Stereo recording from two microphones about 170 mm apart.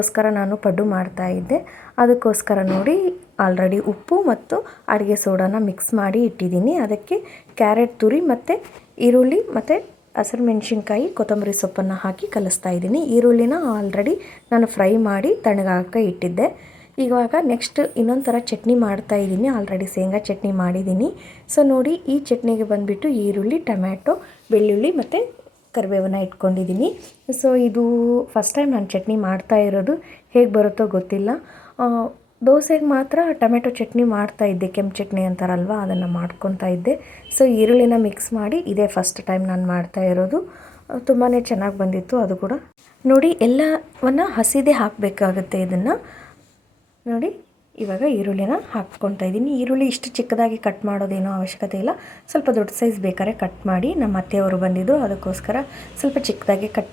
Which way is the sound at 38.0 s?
5° left (ahead or behind).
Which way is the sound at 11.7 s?
5° right (ahead or behind).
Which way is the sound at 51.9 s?
15° right (ahead or behind).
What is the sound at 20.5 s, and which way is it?
A woman's voice, 5° right (ahead or behind).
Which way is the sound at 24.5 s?
15° left (ahead or behind).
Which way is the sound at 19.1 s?
5° right (ahead or behind).